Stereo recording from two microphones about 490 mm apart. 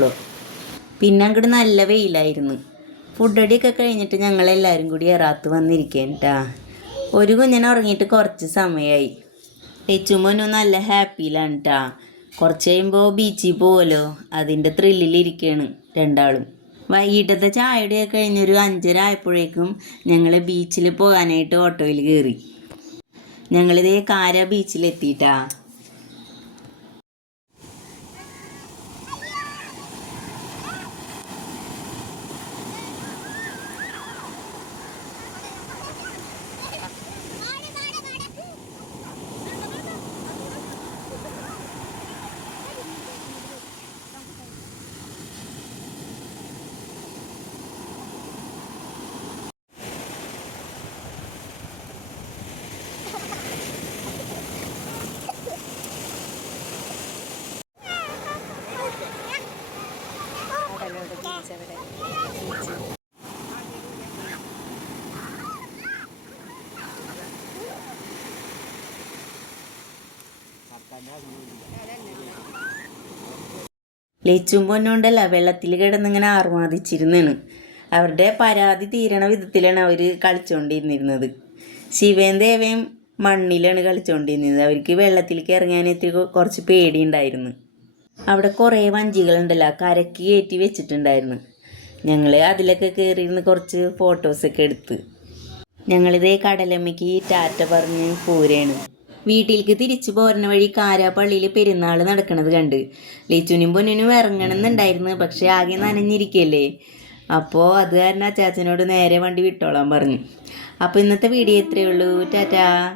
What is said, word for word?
പിന്നെ അങ്ങോട്ട് നല്ല വെയിലായിരുന്നു. ഫുഡടിയൊക്കെ കഴിഞ്ഞിട്ട് ഞങ്ങളെല്ലാവരും കൂടി എറാത്ത് വന്നിരിക്കേട്ടാ. ഒരു കുഞ്ഞിനെ ഉറങ്ങിയിട്ട് കുറച്ച് സമയമായി. ലച്ചുമോനും നല്ല ഹാപ്പിയിലാണ് കേട്ടാ. കുറച്ച് കഴിയുമ്പോൾ ബീച്ചിൽ പോവുമല്ലോ, അതിൻ്റെ ത്രില്ലിലിരിക്കുകയാണ് രണ്ടാളും. വൈകിട്ടത്തെ ചായയുടെയൊക്കെ കഴിഞ്ഞൊരു അഞ്ചര ആയപ്പോഴേക്കും ഞങ്ങൾ ബീച്ചിൽ പോകാനായിട്ട് ഓട്ടോയിൽ കയറി. ഞങ്ങളിതേ കാര ബീച്ചിലെത്തിയിട്ടാ. ലച്ചും പൊന്നുണ്ടല്ല വെള്ളത്തിൽ കിടന്നിങ്ങനെ ആർമാദിച്ചിരുന്നാണ്. അവരുടെ പരാതി തീരണ വിധത്തിലാണ് അവർ കളിച്ചുകൊണ്ടിരുന്നിരുന്നത്. ശിവയും ദേവയും മണ്ണിലാണ് കളിച്ചുകൊണ്ടിരുന്നത്. അവർക്ക് വെള്ളത്തിലേക്ക് ഇറങ്ങാനെത്തി കുറച്ച് പേടിയുണ്ടായിരുന്നു. അവിടെ കുറേ വഞ്ചികളുണ്ടല്ലോ, കരക്ക് കയറ്റി വെച്ചിട്ടുണ്ടായിരുന്നു. ഞങ്ങൾ അതിലൊക്കെ കയറിയിരുന്ന് കുറച്ച് ഫോട്ടോസൊക്കെ എടുത്ത് ഞങ്ങളിതേ കടലമ്മയ്ക്ക് ടാറ്റ പറഞ്ഞ് പോരാണ്. വീട്ടിലേക്ക് തിരിച്ചു പോരുന്ന വഴി കാരാപ്പള്ളിയിൽ പെരുന്നാൾ നടക്കണത് കണ്ട് ലച്ചുനും പൊന്നിനും ഇറങ്ങണമെന്നുണ്ടായിരുന്നു. പക്ഷെ ആകെ നനഞ്ഞിരിക്കല്ലേ, അപ്പോൾ അത് കാരണം അച്ചാച്ചനോട് നേരെ വണ്ടി വിട്ടോളാൻ പറഞ്ഞു. അപ്പോൾ ഇന്നത്തെ വീഡിയോ ഇത്രയേ ഉള്ളൂ. ടാറ്റാ.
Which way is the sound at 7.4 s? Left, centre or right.
Right.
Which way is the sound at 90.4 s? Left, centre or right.
Right.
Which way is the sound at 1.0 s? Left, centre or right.
Right.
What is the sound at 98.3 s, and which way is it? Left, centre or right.
Speech, right.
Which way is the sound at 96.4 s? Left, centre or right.
Right.